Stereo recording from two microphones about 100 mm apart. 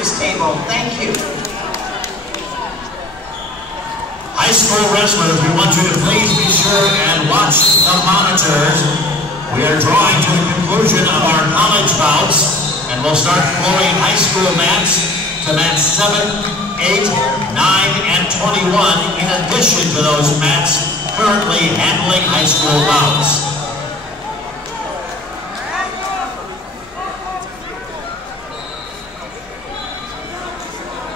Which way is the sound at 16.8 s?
10° right (ahead or behind).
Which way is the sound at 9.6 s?
20° right (ahead or behind).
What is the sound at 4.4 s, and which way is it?
Speech, 10° right (ahead or behind).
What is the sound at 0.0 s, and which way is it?
Speech, 5° right (ahead or behind).